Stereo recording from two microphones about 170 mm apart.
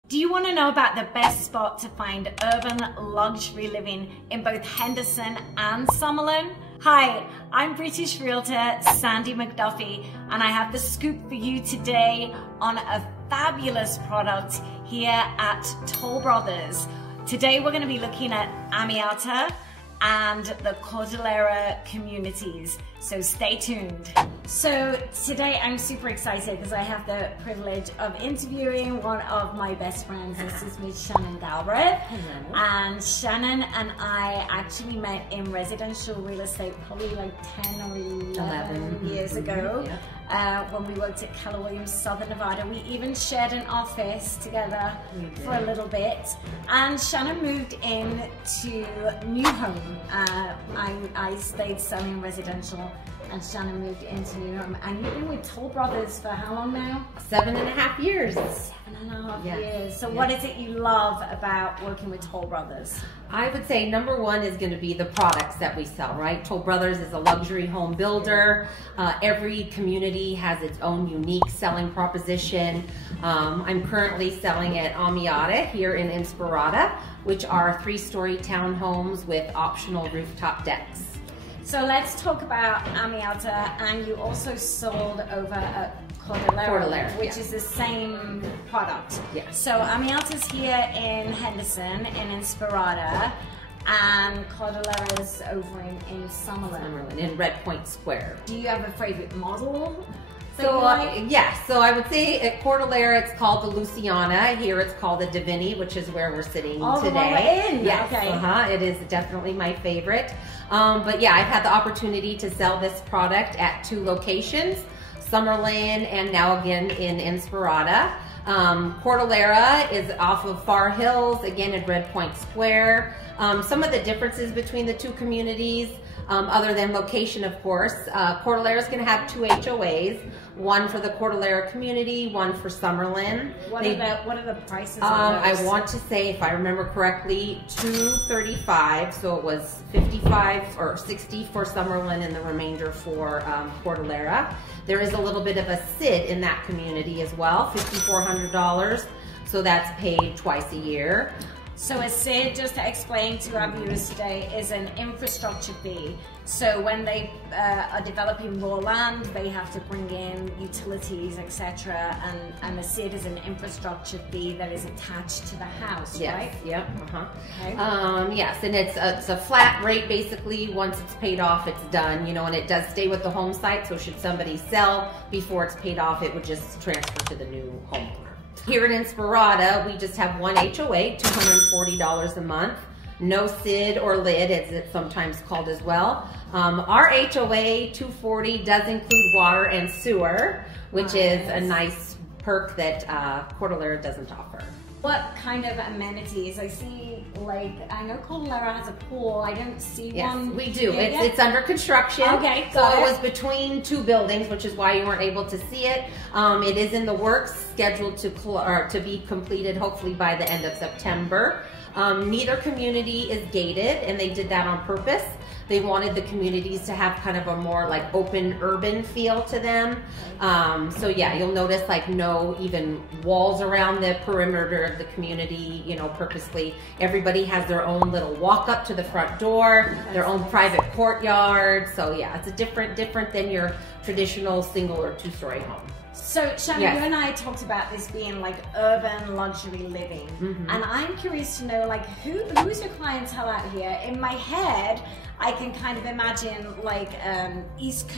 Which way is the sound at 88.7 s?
25° left (ahead or behind).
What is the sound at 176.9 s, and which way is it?
Speech, centre (ahead or behind).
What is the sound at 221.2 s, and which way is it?
A woman's voice, 15° right (ahead or behind).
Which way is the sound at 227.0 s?
20° right (ahead or behind).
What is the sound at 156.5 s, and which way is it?
A woman's voice, 25° left (ahead or behind).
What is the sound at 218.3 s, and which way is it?
A woman's voice, 15° right (ahead or behind).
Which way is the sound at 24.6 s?
20° left (ahead or behind).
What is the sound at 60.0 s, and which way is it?
A woman's voice, 20° left (ahead or behind).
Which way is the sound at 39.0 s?
20° left (ahead or behind).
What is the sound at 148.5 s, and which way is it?
A woman's voice, 20° right (ahead or behind).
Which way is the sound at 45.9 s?
20° left (ahead or behind).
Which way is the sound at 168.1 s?
15° right (ahead or behind).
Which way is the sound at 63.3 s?
15° right (ahead or behind).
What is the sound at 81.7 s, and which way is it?
A woman's voice, 20° left (ahead or behind).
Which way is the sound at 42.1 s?
20° left (ahead or behind).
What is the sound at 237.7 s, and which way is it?
A woman's voice, 20° left (ahead or behind).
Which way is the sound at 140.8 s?
20° right (ahead or behind).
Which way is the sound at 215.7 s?
20° right (ahead or behind).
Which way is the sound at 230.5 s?
20° right (ahead or behind).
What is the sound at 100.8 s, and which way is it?
A woman's voice, 15° right (ahead or behind).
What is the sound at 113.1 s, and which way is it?
A woman's voice, 15° right (ahead or behind).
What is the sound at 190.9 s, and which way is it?
A woman's voice, 15° right (ahead or behind).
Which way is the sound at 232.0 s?
15° right (ahead or behind).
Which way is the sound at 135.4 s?
15° right (ahead or behind).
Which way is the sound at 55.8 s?
20° left (ahead or behind).